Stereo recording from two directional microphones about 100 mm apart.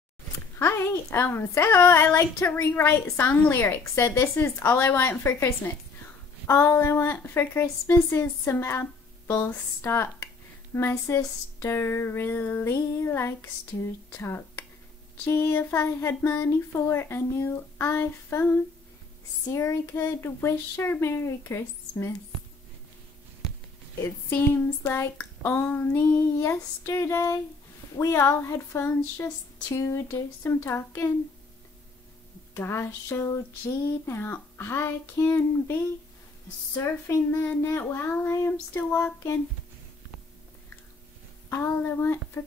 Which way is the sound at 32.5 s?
25° left (ahead or behind).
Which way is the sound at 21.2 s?
25° left (ahead or behind).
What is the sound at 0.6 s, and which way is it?
A woman's voice, 25° left (ahead or behind).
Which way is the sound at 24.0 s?
25° left (ahead or behind).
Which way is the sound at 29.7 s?
25° left (ahead or behind).